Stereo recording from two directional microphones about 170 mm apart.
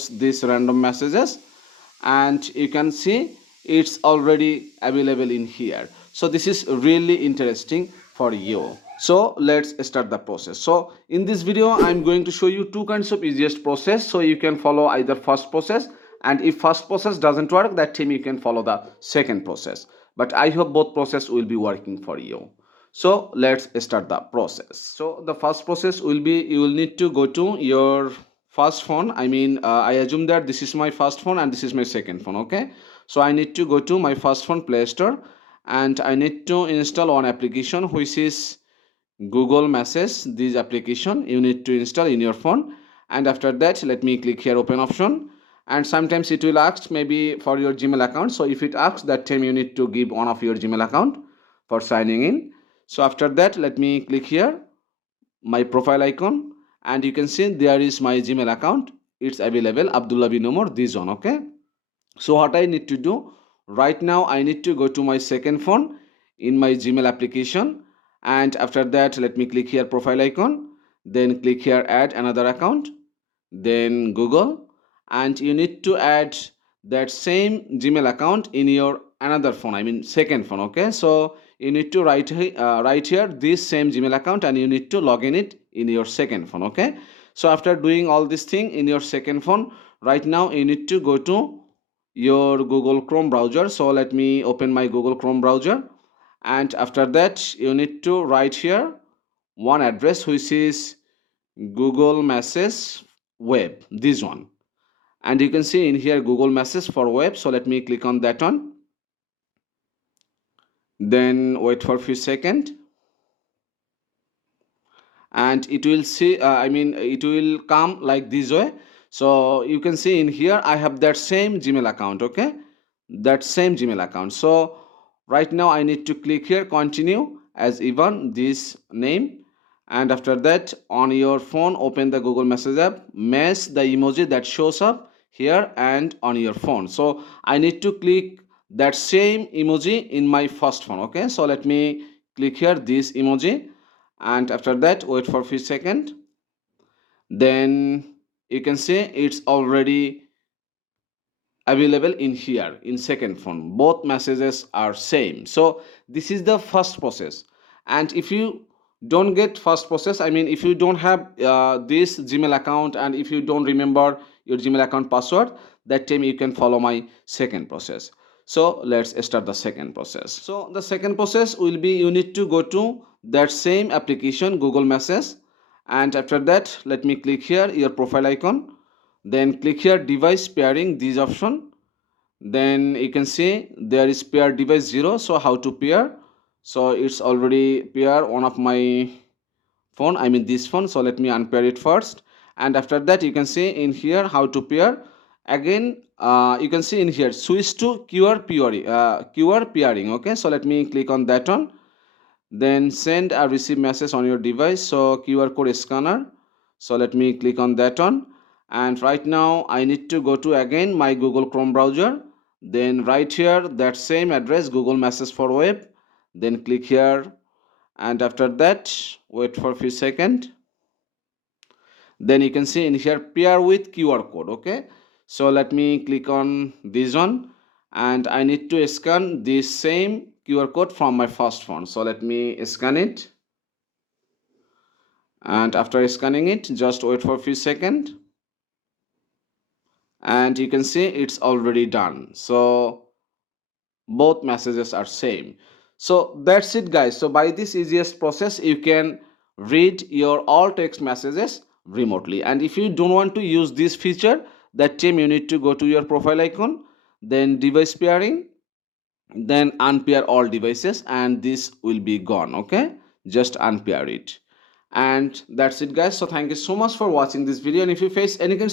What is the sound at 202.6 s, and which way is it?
Speech, 35° left (ahead or behind).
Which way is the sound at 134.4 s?
50° left (ahead or behind).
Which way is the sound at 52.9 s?
40° left (ahead or behind).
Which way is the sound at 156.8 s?
40° left (ahead or behind).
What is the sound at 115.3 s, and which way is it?
Speech, 45° left (ahead or behind).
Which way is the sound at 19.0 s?
20° left (ahead or behind).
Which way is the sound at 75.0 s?
35° left (ahead or behind).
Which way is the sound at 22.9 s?
10° left (ahead or behind).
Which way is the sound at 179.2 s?
35° left (ahead or behind).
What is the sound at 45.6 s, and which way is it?
Speech, 30° left (ahead or behind).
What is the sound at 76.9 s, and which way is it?
Speech, 45° left (ahead or behind).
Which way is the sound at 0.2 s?
40° left (ahead or behind).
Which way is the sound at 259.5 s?
35° left (ahead or behind).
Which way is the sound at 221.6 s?
40° left (ahead or behind).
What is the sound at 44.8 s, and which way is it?
Speech, 40° left (ahead or behind).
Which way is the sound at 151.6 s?
35° left (ahead or behind).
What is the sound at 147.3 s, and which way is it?
Speech, 40° left (ahead or behind).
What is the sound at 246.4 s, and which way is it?
Speech, 25° left (ahead or behind).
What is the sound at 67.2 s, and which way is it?
Speech, 45° left (ahead or behind).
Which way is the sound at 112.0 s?
45° left (ahead or behind).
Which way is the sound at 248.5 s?
30° left (ahead or behind).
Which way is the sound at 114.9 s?
45° left (ahead or behind).